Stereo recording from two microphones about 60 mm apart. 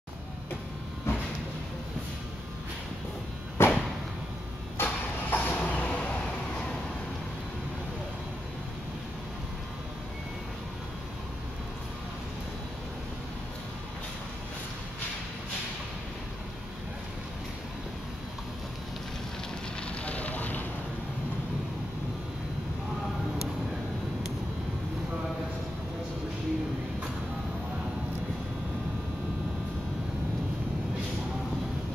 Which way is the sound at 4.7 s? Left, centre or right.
Left.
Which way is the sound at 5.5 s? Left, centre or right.
Left.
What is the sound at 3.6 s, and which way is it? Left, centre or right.
Whip, left.